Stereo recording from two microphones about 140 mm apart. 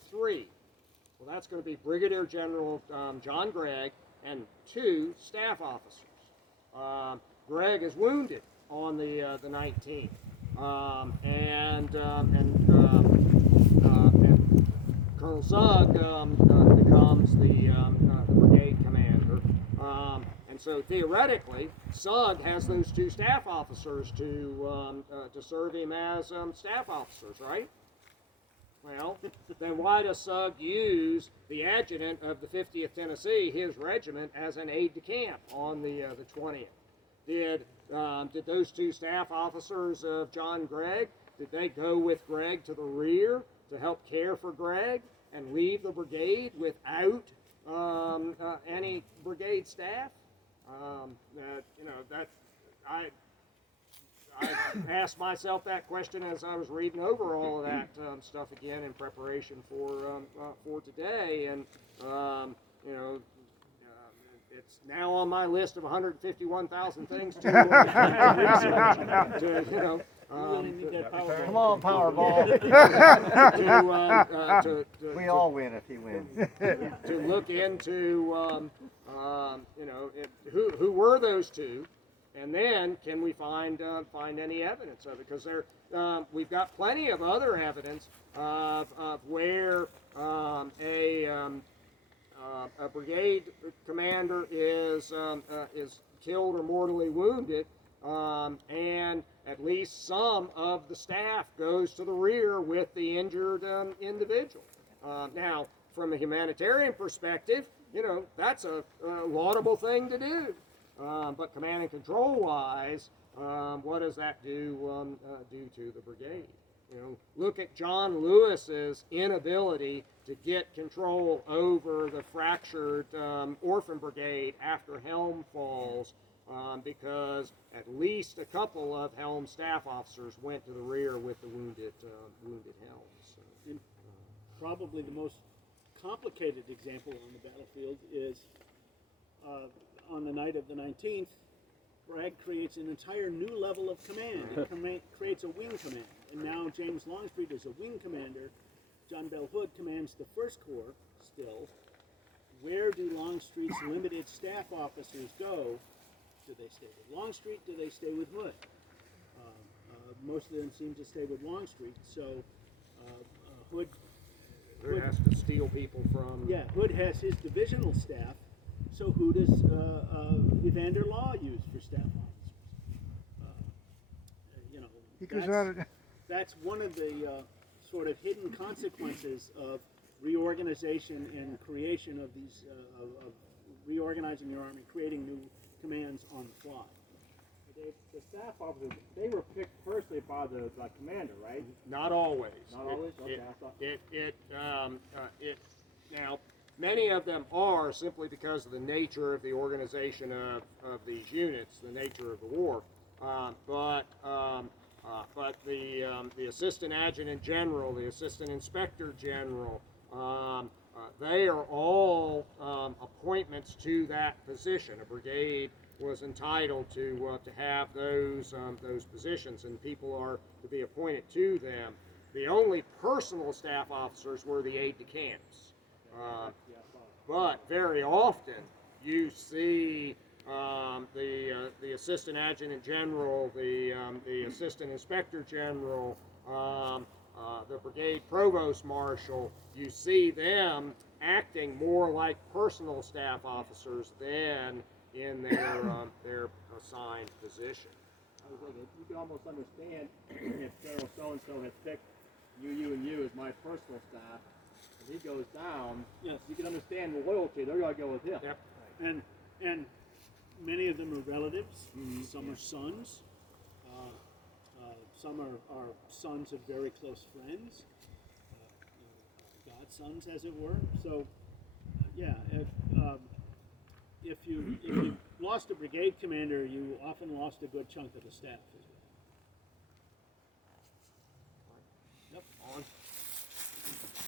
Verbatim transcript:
three. Well, that's going to be Brigadier General um, John Gregg and two staff officers. Um, Gregg is wounded on the uh, the nineteenth, um, and um, and, um, uh, and Colonel Zug um, uh, becomes the, um, uh, the brigade commander. Um, and so theoretically, Zug has those two staff officers to um, uh, to serve him as um, staff officers, right? Well, then why does Zug use the adjutant of the fiftieth Tennessee, his regiment, as an aide-de-camp on the uh, the twentieth? Did um, did those two staff officers of John Gregg, did they go with Gregg to the rear to help care for Gregg and leave the brigade without um, uh, any brigade staff? Um, that you know that I. I asked myself that question as I was reading over all of that um, stuff again in preparation for um, uh, for today, and um, you know, uh, it's now on my list of one hundred fifty-one thousand things to, uh, to you know. Um, to, Come on, Powerball. to, uh, uh, to, to, we all win if he wins. To look into, um, um, you know, it, who who were those two. And then, can we find uh, find any evidence of it? Because there, um, we've got plenty of other evidence of, of where um, a um, uh, a brigade commander is um, uh, is killed or mortally wounded, um, and at least some of the staff goes to the rear with the injured um, individual. Uh, now, from a humanitarian perspective, you know, that's a, a laudable thing to do. Um, but command and control wise, um, what does that do um, uh, do to the brigade? You know, look at John Lewis's inability to get control over the fractured um, Orphan Brigade after Helm falls, um, because at least a couple of Helm staff officers went to the rear with the wounded uh, wounded Helms. So, and probably the most complicated example on the battlefield is. Uh, On the night of the nineteenth, Bragg creates an entire new level of command. It com- creates a wing command. And now James Longstreet is a wing commander. John Bell Hood commands the First Corps still. Where do Longstreet's limited staff officers go? Do they stay with Longstreet? Do they stay with Hood? Uh, uh, most of them seem to stay with Longstreet. So uh, uh, Hood, Hood has to steal people from... Yeah, Hood has his divisional staff. So who does uh, uh, Evander Law use for staff officers? Uh, you know, that's, that's one of the uh, sort of hidden consequences of reorganization and creation of these, uh, of, of reorganizing your army, creating new commands on the fly. The, the staff officers, they were picked personally by the by commander, right? Not always. Not it, always. Okay, it, I thought. It it um, uh, it now. Many of them are simply because of the nature of the organization of, of these units, the nature of the war. Uh, but um, uh, but the um, the assistant adjutant general, the assistant inspector general, um, uh, they are all um, appointments to that position. A brigade was entitled to uh, to have those um, those positions, and people are to be appointed to them. The only personal staff officers were the aide-de-camps. Uh, but very often you see um, the uh, the assistant adjutant general, the um, the assistant inspector general, um, uh, the brigade provost marshal. You see them acting more like personal staff officers than in their um, their assigned position. I was thinking you can almost understand if General so and so has picked you, you, and you as my personal staff. If he goes down, yes, you can understand the loyalty. They're going to go with him. Yep. And and many of them are relatives. Mm-hmm. Some yeah. are sons. Uh, uh, some are, are sons of very close friends. Uh, godsons, as it were. So, uh, yeah, if um, if you if you lost a brigade commander, you often lost a good chunk of the staff as well. Yep. On.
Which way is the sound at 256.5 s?
10° right (ahead or behind).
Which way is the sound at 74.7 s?
30° right (ahead or behind).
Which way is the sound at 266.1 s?
40° right (ahead or behind).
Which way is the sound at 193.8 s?
35° right (ahead or behind).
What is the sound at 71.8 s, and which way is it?
Speech, 5° right (ahead or behind).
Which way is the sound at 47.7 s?
30° right (ahead or behind).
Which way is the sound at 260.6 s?
35° right (ahead or behind).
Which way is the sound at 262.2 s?
35° right (ahead or behind).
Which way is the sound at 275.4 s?
40° right (ahead or behind).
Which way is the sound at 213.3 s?
30° right (ahead or behind).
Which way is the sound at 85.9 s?
30° right (ahead or behind).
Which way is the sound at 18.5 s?
30° right (ahead or behind).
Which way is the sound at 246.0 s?
35° right (ahead or behind).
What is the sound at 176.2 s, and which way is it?
Speech, 35° right (ahead or behind).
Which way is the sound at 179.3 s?
30° right (ahead or behind).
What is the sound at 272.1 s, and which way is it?
Speech, 45° right (ahead or behind).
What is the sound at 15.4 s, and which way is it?
Speech, 30° right (ahead or behind).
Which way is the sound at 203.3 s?
30° right (ahead or behind).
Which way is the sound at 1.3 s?
30° right (ahead or behind).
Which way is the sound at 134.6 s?
35° right (ahead or behind).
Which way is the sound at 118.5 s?
30° right (ahead or behind).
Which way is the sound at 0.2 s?
30° right (ahead or behind).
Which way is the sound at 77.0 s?
30° right (ahead or behind).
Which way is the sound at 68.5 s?
10° left (ahead or behind).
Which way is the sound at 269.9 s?
35° right (ahead or behind).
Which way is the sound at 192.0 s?
30° right (ahead or behind).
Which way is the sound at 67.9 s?
10° right (ahead or behind).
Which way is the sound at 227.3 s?
25° right (ahead or behind).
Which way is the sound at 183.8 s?
30° right (ahead or behind).